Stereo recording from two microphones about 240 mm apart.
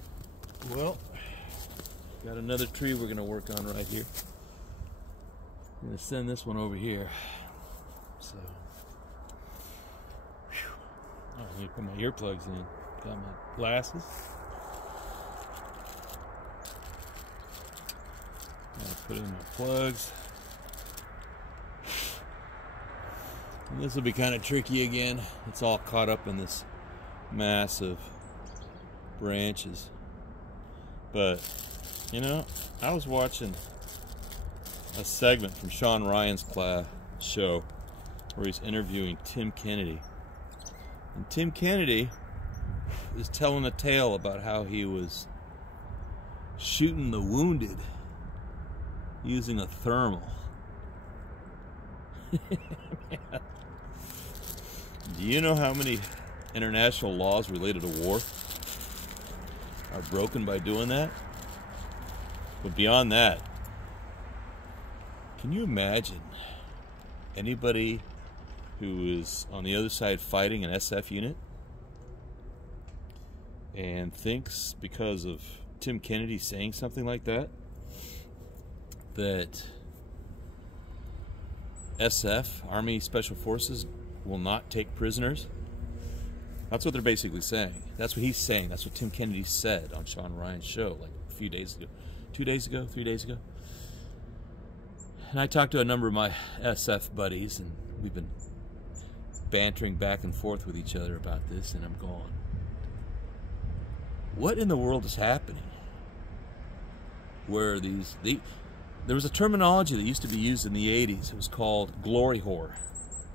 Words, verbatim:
Well, got another tree we're gonna work on right here. I'm gonna send this one over here. So, whew. Oh, let me put my earplugs in. Got my glasses. Gotta put in my plugs. And this will be kind of tricky again. It's all caught up in this mass of branches. But, you know, I was watching a segment from Sean Ryan's class show where he's interviewing Tim Kennedy. And Tim Kennedy is telling a tale about how he was shooting the wounded using a thermal. Do you know how many international laws related to war are broken by doing that? But beyond that, can you imagine anybody who is on the other side fighting an S F unit and thinks because of Tim Kennedy saying something like that that S F, Army Special Forces, will not take prisoners? That's what they're basically saying. That's what he's saying. That's what Tim Kennedy said on Sean Ryan's show like a few days ago. Two days ago, three days ago. And I talked to a number of my S F buddies, and we've been bantering back and forth with each other about this, and I'm going, what in the world is happening? Where these... They, there was a terminology that used to be used in the eighties. It was called glory whore.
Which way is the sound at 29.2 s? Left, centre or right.
Left.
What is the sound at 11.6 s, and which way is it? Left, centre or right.
Speech, left.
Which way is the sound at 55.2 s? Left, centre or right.
Left.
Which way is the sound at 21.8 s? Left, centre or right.
Left.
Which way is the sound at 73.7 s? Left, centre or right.
Left.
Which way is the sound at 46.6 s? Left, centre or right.
Left.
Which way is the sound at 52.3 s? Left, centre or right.
Left.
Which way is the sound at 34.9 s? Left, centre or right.
Left.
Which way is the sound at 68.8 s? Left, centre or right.
Left.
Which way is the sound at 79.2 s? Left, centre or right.
Left.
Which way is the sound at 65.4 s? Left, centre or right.
Left.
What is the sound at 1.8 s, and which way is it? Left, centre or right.
Speech, left.